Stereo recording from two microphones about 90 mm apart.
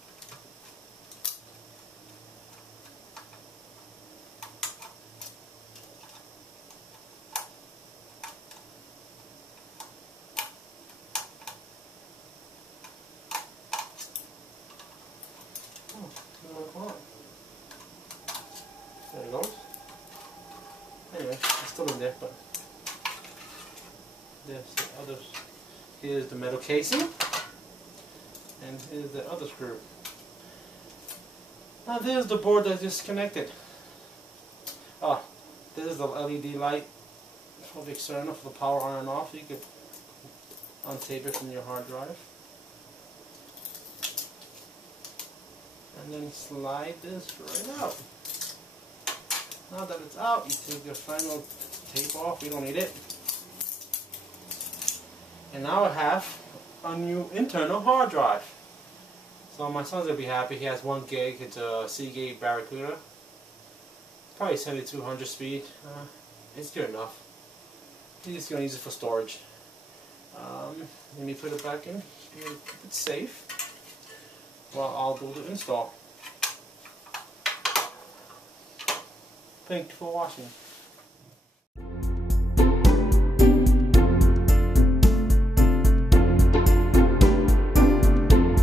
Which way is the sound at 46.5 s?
5° left (ahead or behind).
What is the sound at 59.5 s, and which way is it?
Speech, 10° left (ahead or behind).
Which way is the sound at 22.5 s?
5° left (ahead or behind).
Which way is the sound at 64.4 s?
5° left (ahead or behind).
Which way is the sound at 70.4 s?
20° left (ahead or behind).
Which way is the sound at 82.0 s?
Centre (ahead or behind).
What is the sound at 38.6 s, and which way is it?
Speech, 5° left (ahead or behind).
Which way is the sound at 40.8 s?
5° left (ahead or behind).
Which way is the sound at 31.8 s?
5° left (ahead or behind).